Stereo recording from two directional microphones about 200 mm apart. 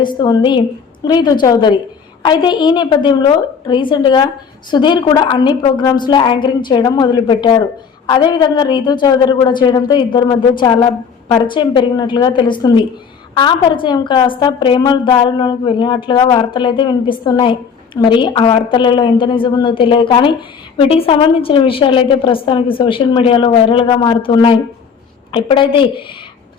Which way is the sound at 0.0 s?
20° left (ahead or behind).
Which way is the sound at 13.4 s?
25° left (ahead or behind).